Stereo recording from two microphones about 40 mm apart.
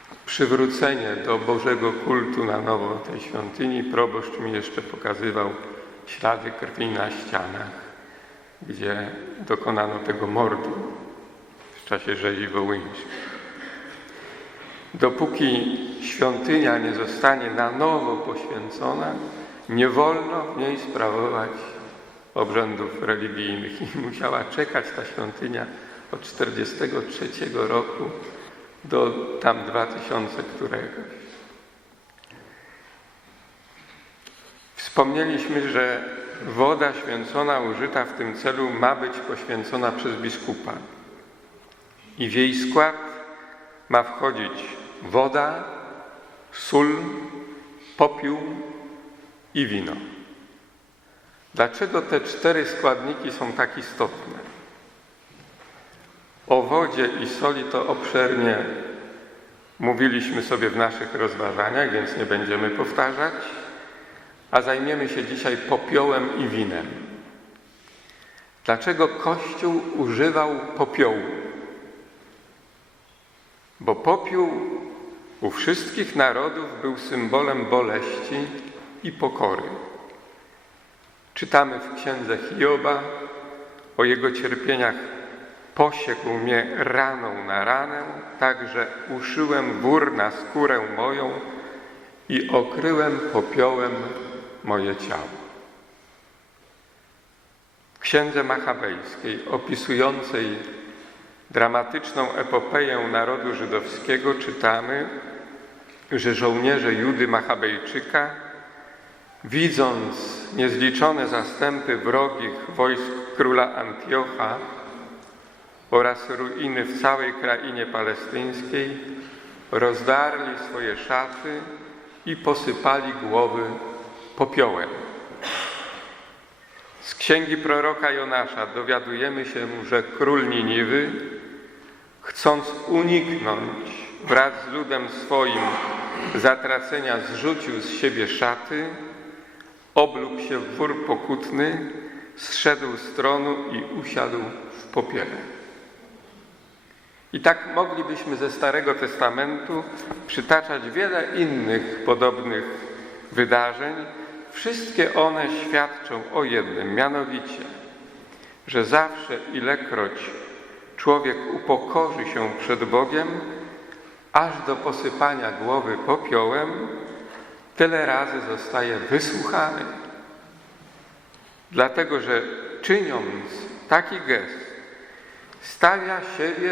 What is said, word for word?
przywrócenie do Bożego kultu na nowo tej świątyni, proboszcz mi jeszcze pokazywał ślady krwi na ścianach, gdzie dokonano tego mordu w czasie rzezi wołyńskich. Dopóki świątynia nie zostanie na nowo poświęcona, nie wolno w niej sprawować obrzędów religijnych. I musiała czekać ta świątynia od czterdziestego trzeciego roku do tam dwa tysiące któregoś. Wspomnieliśmy, że woda święcona użyta w tym celu ma być poświęcona przez biskupa. I w jej skład ma wchodzić woda, sól, popiół i wino. Dlaczego te cztery składniki są tak istotne? O wodzie i soli to obszernie mówiliśmy sobie w naszych rozważaniach, więc nie będziemy powtarzać, a zajmiemy się dzisiaj popiołem i winem. Dlaczego Kościół używał popiołu? Bo popiół u wszystkich narodów był symbolem boleści i pokory. Czytamy w księdze Hioba o jego cierpieniach. Posiekł mnie raną na ranę, tak że uszyłem wór na skórę moją i okryłem popiołem moje ciało. W księdze machabejskiej opisującej dramatyczną epopeję narodu żydowskiego czytamy, że żołnierze Judy Machabejczyka, widząc niezliczone zastępy wrogich wojsk króla Antiocha oraz ruiny w całej krainie palestyńskiej, rozdarli swoje szaty i posypali głowy popiołem. Z księgi proroka Jonasza dowiadujemy się, że król Niniwy, chcąc uniknąć wraz z ludem swoim zatracenia, zrzucił z siebie szaty, oblógł się w wór pokutny, zszedł z tronu i usiadł w popiele. I tak moglibyśmy ze Starego Testamentu przytaczać wiele innych podobnych wydarzeń. Wszystkie one świadczą o jednym, mianowicie, że zawsze, ilekroć człowiek upokorzy się przed Bogiem, aż do posypania głowy popiołem, tyle razy zostaje wysłuchany. Dlatego, że czyniąc taki gest, stawia siebie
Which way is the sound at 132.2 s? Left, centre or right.
Centre.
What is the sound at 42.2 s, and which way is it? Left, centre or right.
A man's voice, centre.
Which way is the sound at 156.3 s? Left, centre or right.
Left.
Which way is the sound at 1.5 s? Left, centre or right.
Centre.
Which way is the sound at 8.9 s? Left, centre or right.
Centre.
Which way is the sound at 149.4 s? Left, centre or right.
Centre.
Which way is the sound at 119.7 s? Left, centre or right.
Centre.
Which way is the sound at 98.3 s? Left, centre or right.
Centre.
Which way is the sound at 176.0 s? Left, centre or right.
Centre.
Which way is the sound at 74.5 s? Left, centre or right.
Centre.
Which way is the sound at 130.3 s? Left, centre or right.
Left.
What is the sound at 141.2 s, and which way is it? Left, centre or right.
A man's voice, centre.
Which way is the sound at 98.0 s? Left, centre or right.
Left.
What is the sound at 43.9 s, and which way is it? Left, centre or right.
A man's voice, left.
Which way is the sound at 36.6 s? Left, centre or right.
Centre.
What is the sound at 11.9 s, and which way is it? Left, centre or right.
A man's voice, centre.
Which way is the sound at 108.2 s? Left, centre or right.
Centre.